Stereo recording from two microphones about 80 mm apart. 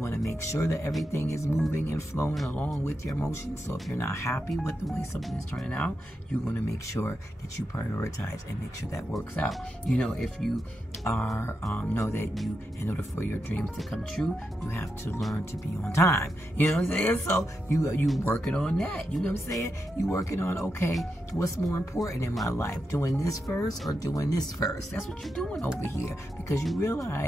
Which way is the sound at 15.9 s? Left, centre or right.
Left.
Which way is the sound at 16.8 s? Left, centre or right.
Left.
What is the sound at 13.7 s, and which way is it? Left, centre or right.
Speech, centre.